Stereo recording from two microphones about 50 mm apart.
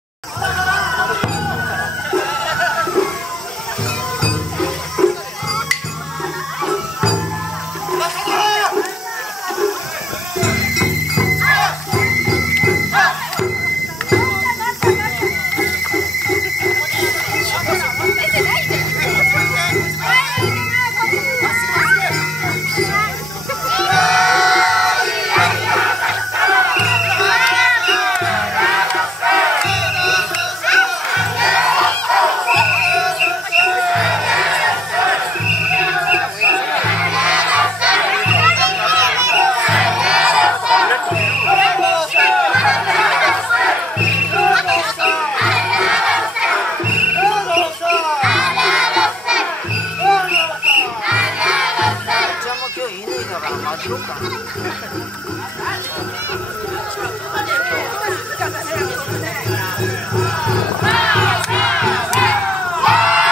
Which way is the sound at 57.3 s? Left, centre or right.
Left.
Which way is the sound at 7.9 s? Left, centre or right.
Centre.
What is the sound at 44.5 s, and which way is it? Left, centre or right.
Music, centre.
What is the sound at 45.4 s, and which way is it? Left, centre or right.
Crowd, centre.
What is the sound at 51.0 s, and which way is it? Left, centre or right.
Crowd, centre.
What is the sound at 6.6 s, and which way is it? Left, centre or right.
Music, centre.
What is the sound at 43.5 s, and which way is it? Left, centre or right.
Jingle bell, centre.